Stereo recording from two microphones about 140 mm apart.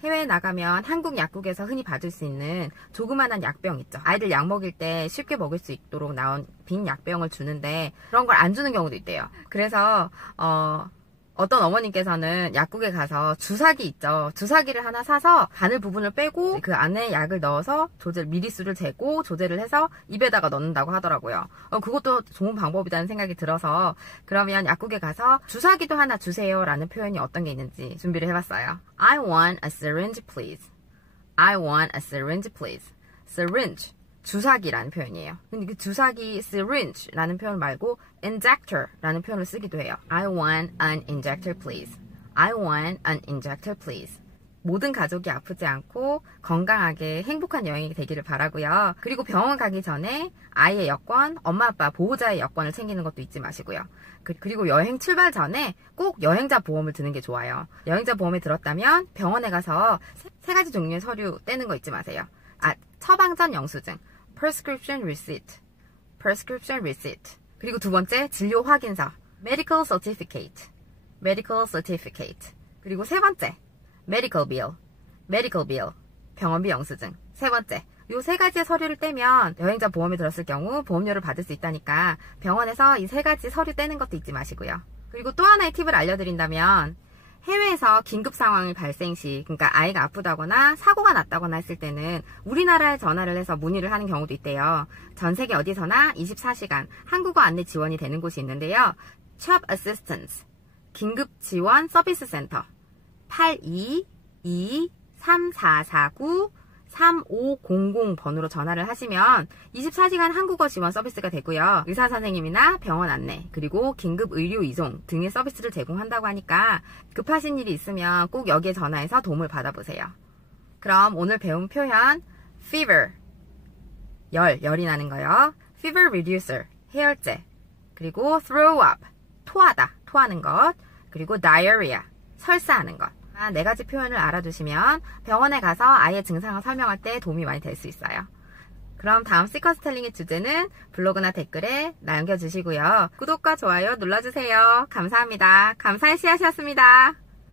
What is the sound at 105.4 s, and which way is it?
Speech, 20° right (ahead or behind).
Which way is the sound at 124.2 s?
20° right (ahead or behind).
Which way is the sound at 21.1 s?
20° right (ahead or behind).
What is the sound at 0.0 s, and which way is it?
Speech, 20° right (ahead or behind).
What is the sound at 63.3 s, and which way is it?
Speech, 20° right (ahead or behind).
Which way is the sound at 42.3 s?
20° right (ahead or behind).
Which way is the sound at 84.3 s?
20° right (ahead or behind).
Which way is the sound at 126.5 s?
20° right (ahead or behind).